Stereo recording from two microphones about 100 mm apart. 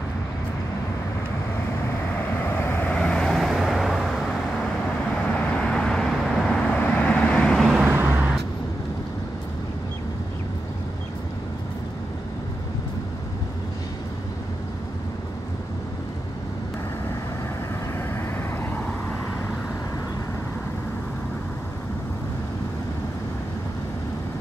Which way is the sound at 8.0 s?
25° right (ahead or behind).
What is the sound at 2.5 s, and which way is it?
Vehicle, 20° left (ahead or behind).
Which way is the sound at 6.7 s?
15° left (ahead or behind).